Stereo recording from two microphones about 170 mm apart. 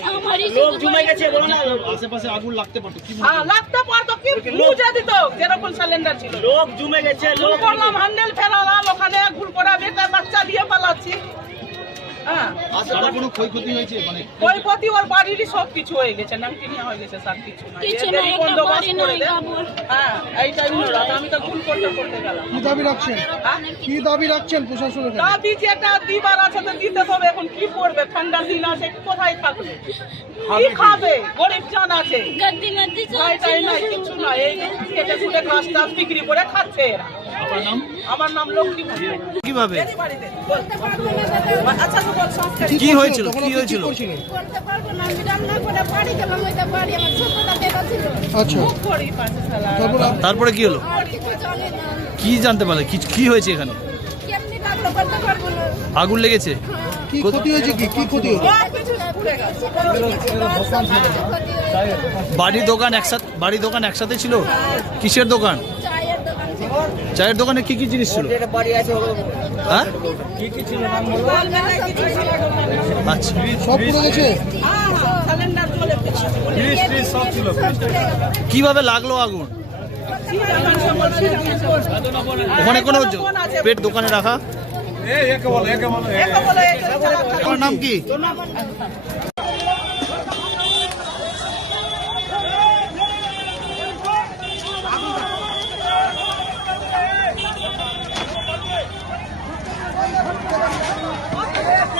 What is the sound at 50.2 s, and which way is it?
Speech, centre (ahead or behind).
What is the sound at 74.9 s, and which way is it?
Music, 40° left (ahead or behind).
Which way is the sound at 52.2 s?
Centre (ahead or behind).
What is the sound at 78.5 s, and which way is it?
Speech, 5° right (ahead or behind).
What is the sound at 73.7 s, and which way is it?
Speech, 65° left (ahead or behind).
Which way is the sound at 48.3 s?
70° left (ahead or behind).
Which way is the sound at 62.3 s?
Centre (ahead or behind).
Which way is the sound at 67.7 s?
10° left (ahead or behind).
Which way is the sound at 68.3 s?
30° left (ahead or behind).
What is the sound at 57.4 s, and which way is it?
Speech, 65° left (ahead or behind).